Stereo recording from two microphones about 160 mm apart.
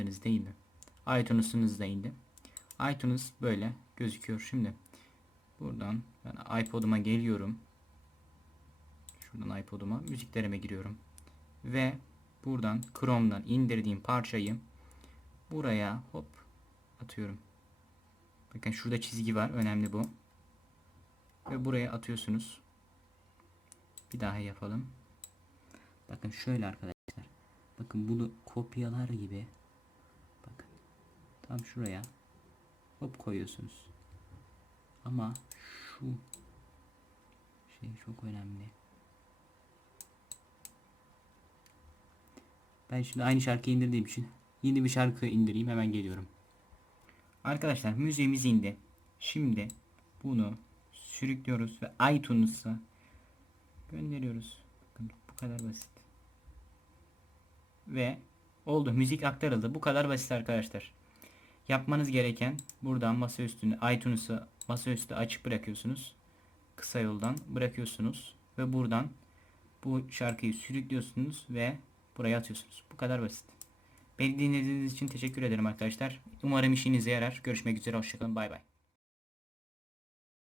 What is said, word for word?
değil de iTunes'unuz da indi. iTunes böyle gözüküyor. Şimdi buradan ben iPod'uma geliyorum. Şuradan iPod'uma müziklerime giriyorum. Ve buradan Chrome'dan indirdiğim parçayı buraya hop atıyorum. Bakın şurada çizgi var. Önemli bu. Ve buraya atıyorsunuz. Bir daha yapalım. Bakın şöyle arkadaşlar. Bakın bunu kopyalar gibi. Bakın. Tam şuraya hop koyuyorsunuz. Ama şu şey çok önemli. Ben şimdi aynı şarkıyı indirdiğim için yeni bir şarkı indireyim, hemen geliyorum. Arkadaşlar müziğimiz indi. Şimdi bunu sürüklüyoruz ve iTunes'a gönderiyoruz. Bakın bu kadar basit. Ve oldu, müzik aktarıldı. Bu kadar basit arkadaşlar. Yapmanız gereken buradan masaüstüne iTunes'ı masaüstü açık bırakıyorsunuz. Kısa yoldan bırakıyorsunuz ve buradan bu şarkıyı sürüklüyorsunuz ve buraya atıyorsunuz. Bu kadar basit. Beni dinlediğiniz için teşekkür ederim arkadaşlar. Umarım işinize yarar. Görüşmek üzere. Hoşçakalın. Bay bay.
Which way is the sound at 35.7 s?
5° right (ahead or behind).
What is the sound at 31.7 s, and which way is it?
Speech, centre (ahead or behind).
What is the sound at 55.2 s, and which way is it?
Typing, 10° right (ahead or behind).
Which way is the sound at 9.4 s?
Centre (ahead or behind).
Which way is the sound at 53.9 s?
Centre (ahead or behind).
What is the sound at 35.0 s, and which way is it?
Speech, centre (ahead or behind).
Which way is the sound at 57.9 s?
Centre (ahead or behind).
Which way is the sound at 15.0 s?
Centre (ahead or behind).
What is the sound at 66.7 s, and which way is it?
Speech, 10° right (ahead or behind).